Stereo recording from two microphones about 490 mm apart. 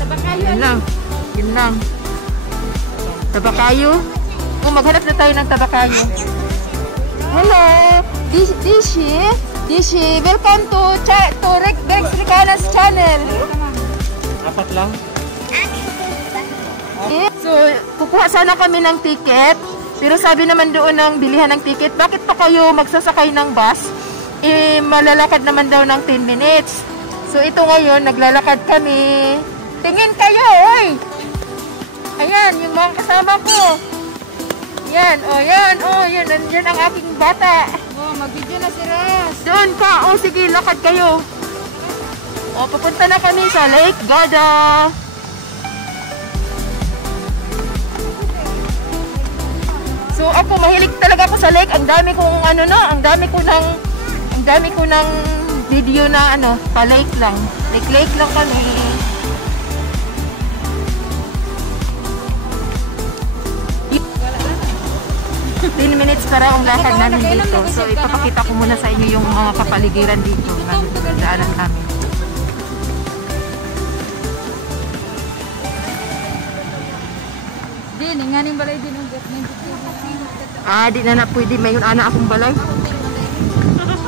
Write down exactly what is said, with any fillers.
Yun lang. Yun lang. Tabakayo. Oh, maghanap na tayo ng tabakayo. Hello. This, Dishi. Dishi. Welcome to, cha to Rex Ricana's channel. Apat lang. So, kukuha sana kami ng ticket. Pero sabi naman doon ng bilihan ng ticket, bakit pa kayo magsasakay ng bus? Eh, malalakad naman daw ng ten minutes. So, ito ngayon, naglalakad kami. Tingin kayo, oy! Ayan, yung mga kasama ko. Yan, o, oh, yan, o, oh, yan, yan ang aking bata. Oh, mag-video na si Res. Doon ka, o, oh, sige, lakad kayo. O, oh, pupunta na kami sa Lake Garda. So, ako, mahilig talaga ako sa lake. Ang dami kong, ano na, ang dami ko ng, ang dami ko ng video na, ano, pa lake lang. Lake-lake lang kami. ten minutes para ang lakad namin dito. So, ipapakita ko muna sa inyo yung mga kapaligiran dito na daanan namin. Din, nganing balay din ang ah, di na na pwede. Mayroon anak akong balay.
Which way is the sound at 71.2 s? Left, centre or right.
Left.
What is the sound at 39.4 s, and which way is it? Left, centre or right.
Speech, left.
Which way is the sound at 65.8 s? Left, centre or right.
Left.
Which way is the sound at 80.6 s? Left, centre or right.
Left.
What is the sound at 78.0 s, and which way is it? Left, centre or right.
Speech, left.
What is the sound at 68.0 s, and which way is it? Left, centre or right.
Speech, left.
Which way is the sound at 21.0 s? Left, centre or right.
Left.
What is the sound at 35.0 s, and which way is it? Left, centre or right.
Speech, left.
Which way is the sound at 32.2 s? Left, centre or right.
Left.